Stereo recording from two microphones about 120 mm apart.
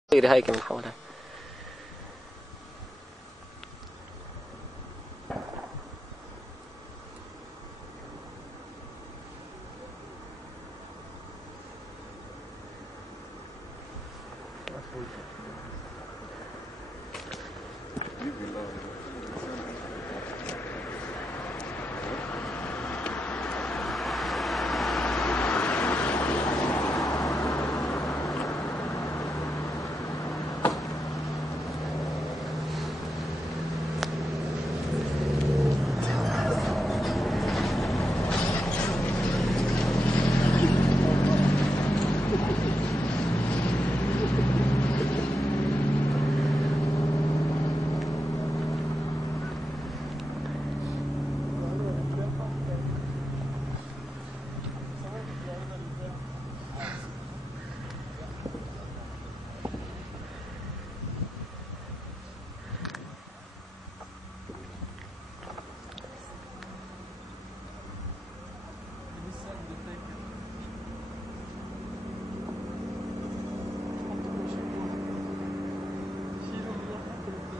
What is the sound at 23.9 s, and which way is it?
Vehicle, centre (ahead or behind).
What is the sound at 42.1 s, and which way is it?
Vehicle, 10° left (ahead or behind).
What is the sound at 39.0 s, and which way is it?
Vehicle, 15° left (ahead or behind).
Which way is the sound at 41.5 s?
25° left (ahead or behind).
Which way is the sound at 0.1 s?
Centre (ahead or behind).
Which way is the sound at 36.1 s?
Centre (ahead or behind).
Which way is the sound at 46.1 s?
Centre (ahead or behind).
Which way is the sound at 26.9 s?
30° left (ahead or behind).